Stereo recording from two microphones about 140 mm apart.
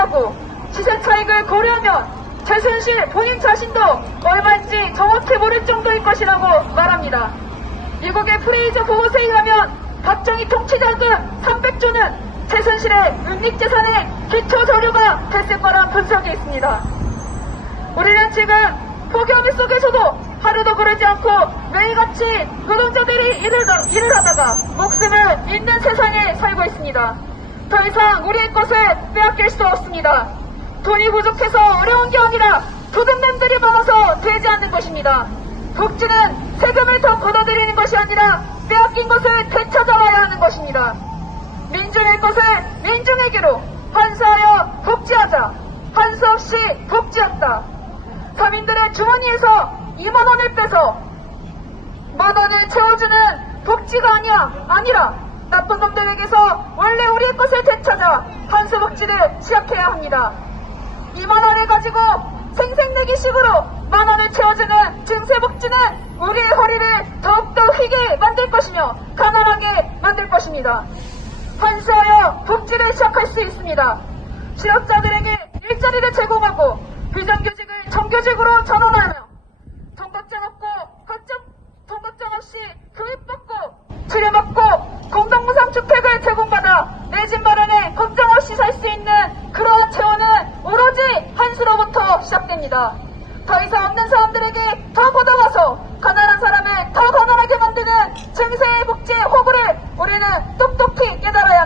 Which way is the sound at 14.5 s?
30° left (ahead or behind).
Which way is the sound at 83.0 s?
30° left (ahead or behind).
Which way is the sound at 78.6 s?
20° left (ahead or behind).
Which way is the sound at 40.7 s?
25° left (ahead or behind).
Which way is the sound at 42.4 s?
20° left (ahead or behind).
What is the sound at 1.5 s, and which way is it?
A woman's voice, 35° left (ahead or behind).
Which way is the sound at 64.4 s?
20° left (ahead or behind).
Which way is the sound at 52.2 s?
25° left (ahead or behind).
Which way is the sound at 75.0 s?
35° right (ahead or behind).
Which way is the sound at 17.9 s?
30° left (ahead or behind).